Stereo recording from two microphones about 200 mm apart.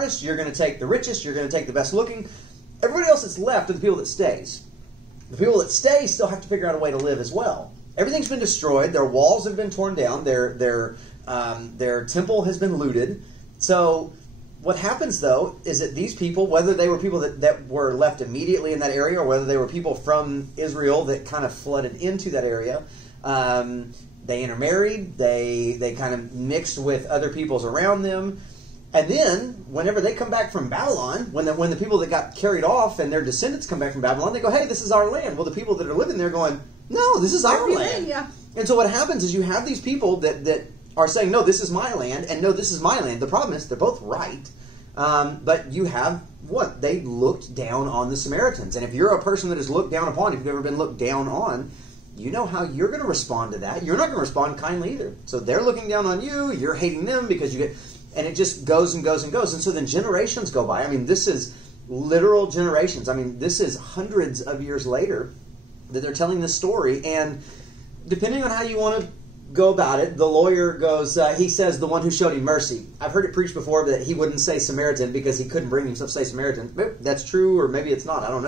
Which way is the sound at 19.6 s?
25° right (ahead or behind).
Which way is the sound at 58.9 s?
25° right (ahead or behind).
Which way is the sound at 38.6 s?
25° right (ahead or behind).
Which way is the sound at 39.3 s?
25° right (ahead or behind).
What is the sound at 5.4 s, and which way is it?
Speech, 20° right (ahead or behind).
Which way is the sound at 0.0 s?
25° right (ahead or behind).